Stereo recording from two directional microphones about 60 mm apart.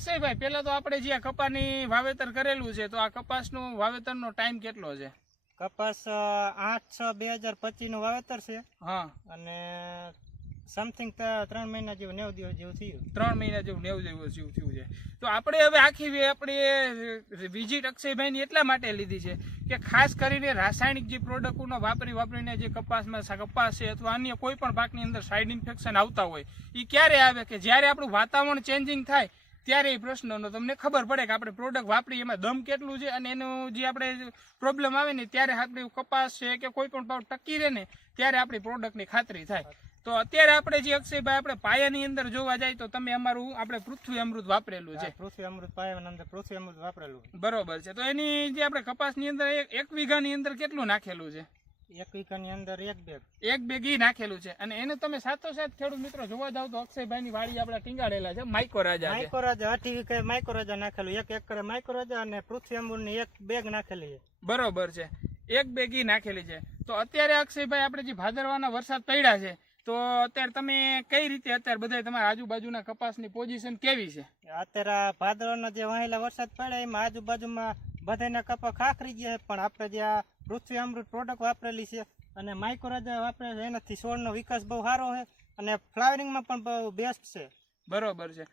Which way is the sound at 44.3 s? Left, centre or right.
Centre.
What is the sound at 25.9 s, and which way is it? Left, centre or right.
Speech, centre.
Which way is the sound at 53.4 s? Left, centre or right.
Centre.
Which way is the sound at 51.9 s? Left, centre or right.
Right.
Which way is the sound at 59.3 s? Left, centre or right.
Right.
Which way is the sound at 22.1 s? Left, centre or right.
Centre.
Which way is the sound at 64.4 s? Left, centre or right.
Left.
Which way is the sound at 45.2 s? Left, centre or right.
Right.